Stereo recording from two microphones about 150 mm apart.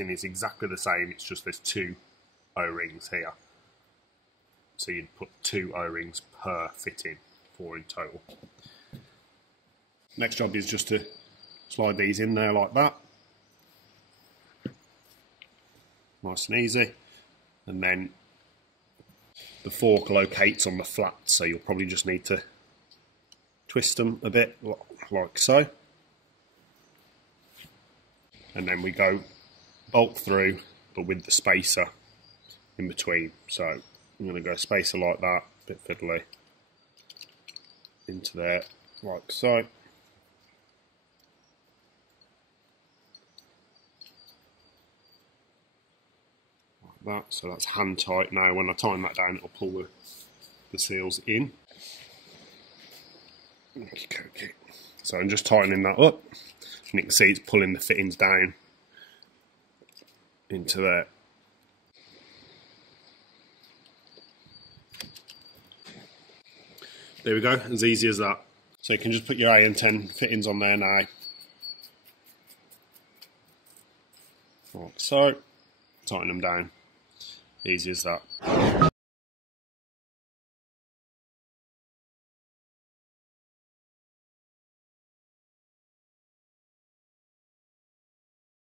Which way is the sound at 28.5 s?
80° right.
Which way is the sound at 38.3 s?
80° right.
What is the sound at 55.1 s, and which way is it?
Speech, 90° right.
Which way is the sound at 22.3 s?
90° right.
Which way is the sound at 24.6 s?
80° right.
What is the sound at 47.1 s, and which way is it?
Speech, 75° right (ahead or behind).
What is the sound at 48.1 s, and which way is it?
Speech, 45° right (ahead or behind).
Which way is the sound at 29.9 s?
90° right.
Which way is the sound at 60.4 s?
90° right.